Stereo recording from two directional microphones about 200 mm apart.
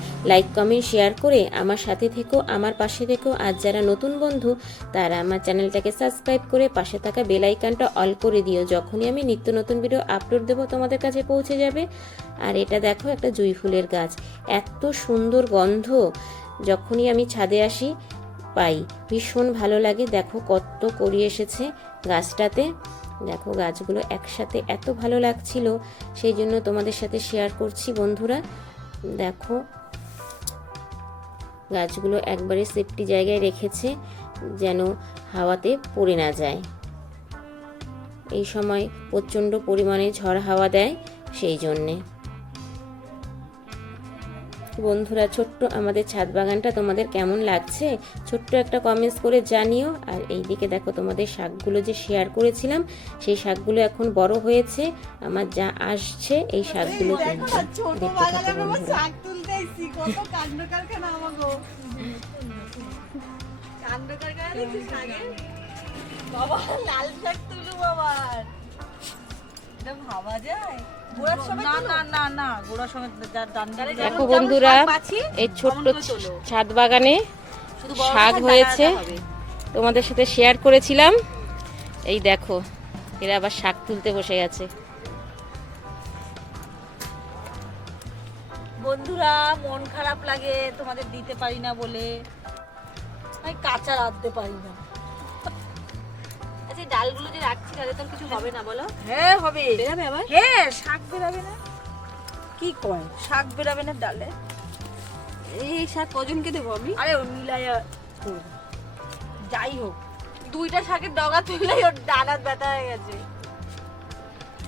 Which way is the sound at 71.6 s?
Centre (ahead or behind).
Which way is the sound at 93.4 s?
15° right (ahead or behind).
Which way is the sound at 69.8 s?
Centre (ahead or behind).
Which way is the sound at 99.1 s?
10° right (ahead or behind).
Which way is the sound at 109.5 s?
Centre (ahead or behind).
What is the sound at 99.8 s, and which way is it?
Speech, 15° left (ahead or behind).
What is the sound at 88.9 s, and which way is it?
Speech, 5° right (ahead or behind).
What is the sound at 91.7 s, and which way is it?
Speech, 10° right (ahead or behind).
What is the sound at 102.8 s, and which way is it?
Speech, 10° left (ahead or behind).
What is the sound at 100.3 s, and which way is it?
Speech, 5° right (ahead or behind).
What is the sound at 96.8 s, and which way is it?
Speech, centre (ahead or behind).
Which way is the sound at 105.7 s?
15° left (ahead or behind).